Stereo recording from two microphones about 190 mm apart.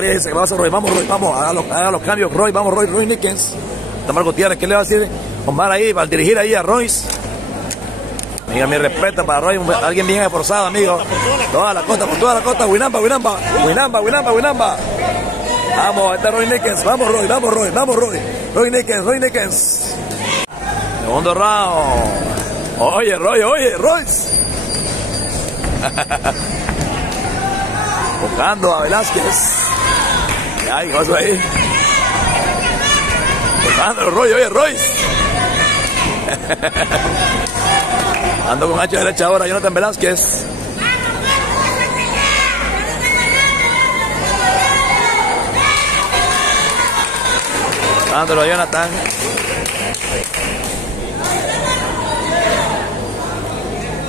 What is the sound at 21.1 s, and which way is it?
Speech, centre (ahead or behind).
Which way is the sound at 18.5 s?
15° left (ahead or behind).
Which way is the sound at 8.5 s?
Centre (ahead or behind).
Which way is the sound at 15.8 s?
10° left (ahead or behind).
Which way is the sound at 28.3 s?
15° right (ahead or behind).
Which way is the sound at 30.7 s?
15° right (ahead or behind).